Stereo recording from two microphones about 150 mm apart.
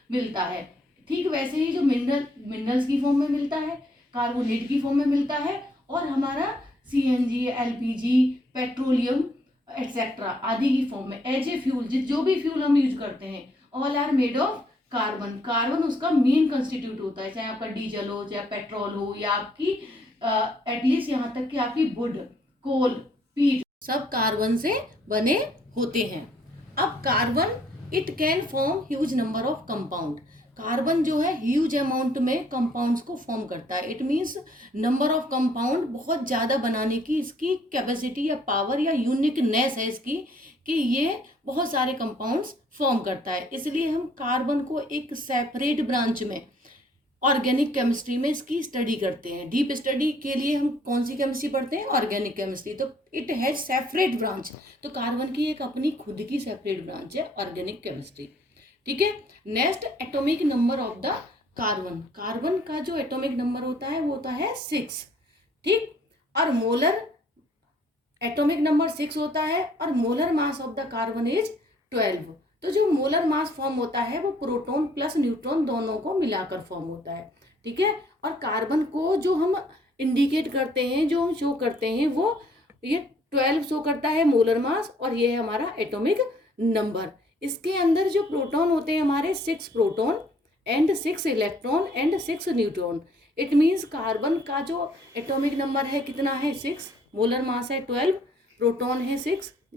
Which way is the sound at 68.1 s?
90° right.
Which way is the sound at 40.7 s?
65° right (ahead or behind).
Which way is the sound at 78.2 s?
90° right.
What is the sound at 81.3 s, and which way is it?
Speech, 90° right.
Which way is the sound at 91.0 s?
90° right.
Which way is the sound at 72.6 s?
90° right.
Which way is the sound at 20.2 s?
35° right (ahead or behind).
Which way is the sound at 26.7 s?
85° right.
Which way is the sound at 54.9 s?
90° right.